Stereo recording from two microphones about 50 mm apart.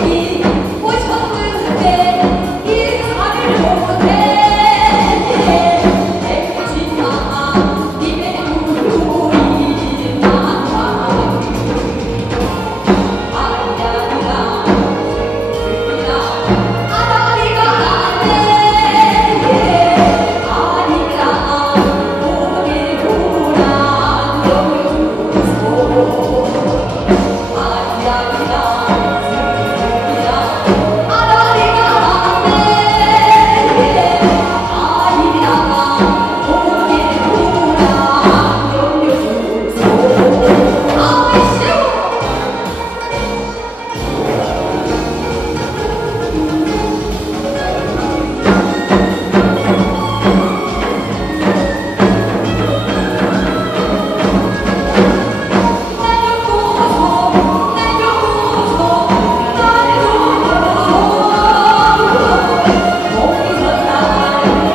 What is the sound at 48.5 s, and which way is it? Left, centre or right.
Music, centre.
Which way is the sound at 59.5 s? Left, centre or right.
Right.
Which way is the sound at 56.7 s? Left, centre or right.
Right.